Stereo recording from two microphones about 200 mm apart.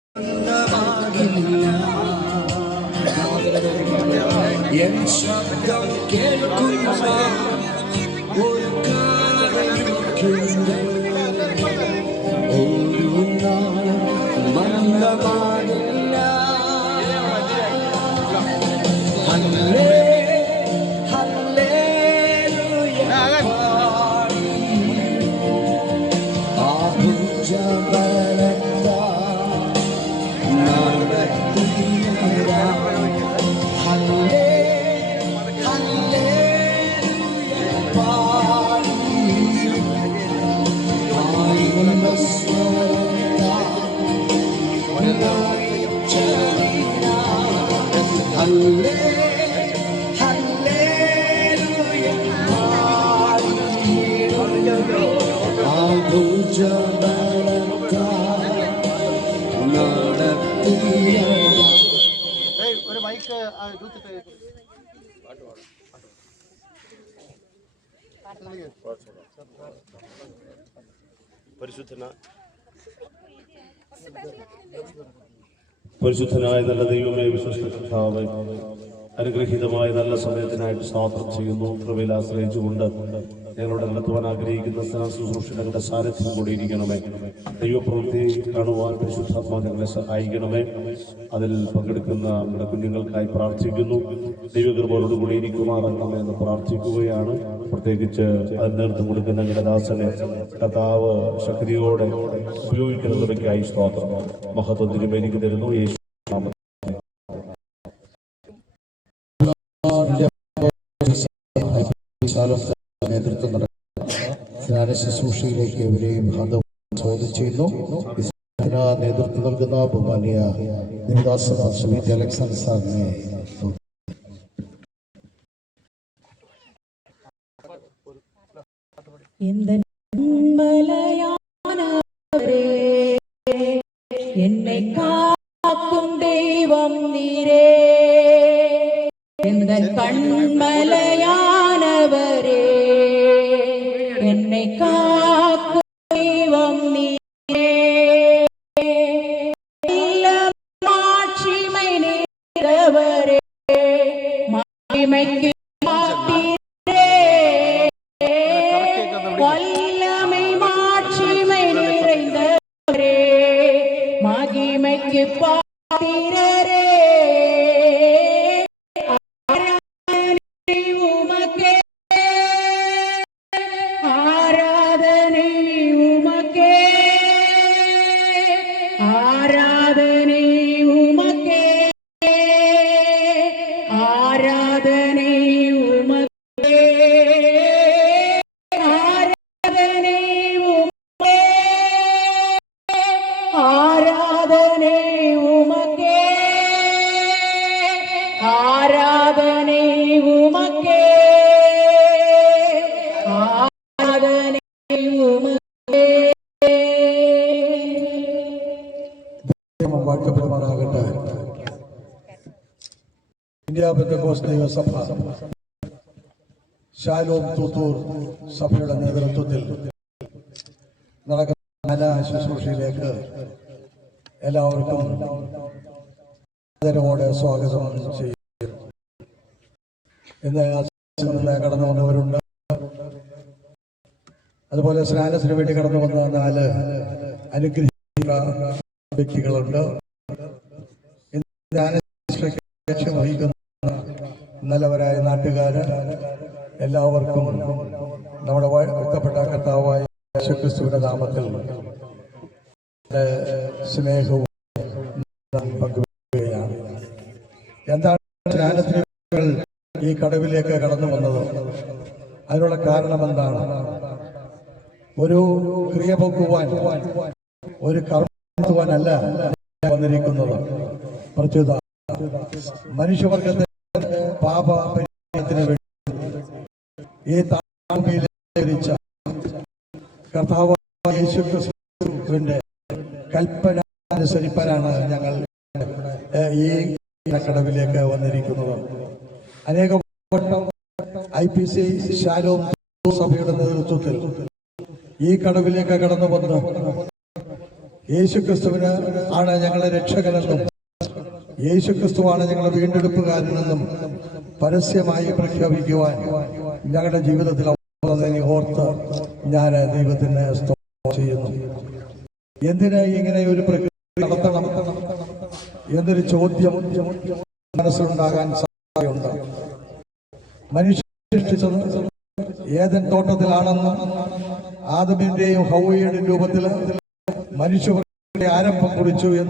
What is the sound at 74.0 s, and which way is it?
Speech, 15° right (ahead or behind).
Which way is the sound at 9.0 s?
30° right (ahead or behind).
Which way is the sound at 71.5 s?
5° left (ahead or behind).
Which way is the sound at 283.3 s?
35° right (ahead or behind).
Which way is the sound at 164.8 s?
5° left (ahead or behind).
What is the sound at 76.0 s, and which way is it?
A man's voice, 30° right (ahead or behind).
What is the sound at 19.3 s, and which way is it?
Music, 30° right (ahead or behind).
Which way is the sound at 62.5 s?
15° left (ahead or behind).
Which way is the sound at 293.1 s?
35° right (ahead or behind).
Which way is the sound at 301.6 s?
35° right (ahead or behind).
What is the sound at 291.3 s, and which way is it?
A man's voice, 35° right (ahead or behind).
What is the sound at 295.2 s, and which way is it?
A man's voice, 35° right (ahead or behind).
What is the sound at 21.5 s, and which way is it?
Music, 30° right (ahead or behind).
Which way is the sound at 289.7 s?
35° right (ahead or behind).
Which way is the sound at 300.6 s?
20° left (ahead or behind).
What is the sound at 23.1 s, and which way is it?
Music, 60° left (ahead or behind).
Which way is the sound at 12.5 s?
25° right (ahead or behind).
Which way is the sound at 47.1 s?
25° right (ahead or behind).